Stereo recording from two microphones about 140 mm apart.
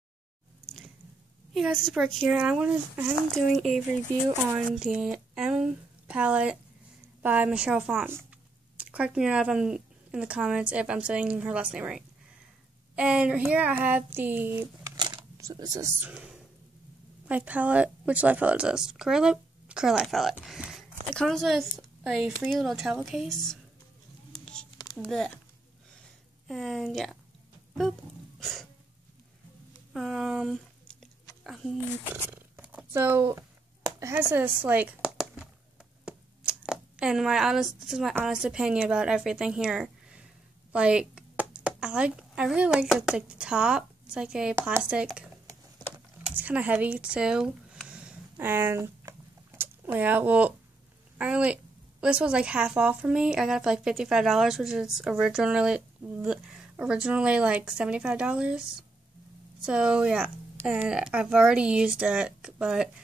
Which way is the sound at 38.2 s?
5° right (ahead or behind).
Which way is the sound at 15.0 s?
30° right (ahead or behind).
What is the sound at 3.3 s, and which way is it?
A woman's voice, centre (ahead or behind).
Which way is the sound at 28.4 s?
5° left (ahead or behind).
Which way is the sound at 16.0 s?
10° right (ahead or behind).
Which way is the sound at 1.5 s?
Centre (ahead or behind).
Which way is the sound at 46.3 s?
10° right (ahead or behind).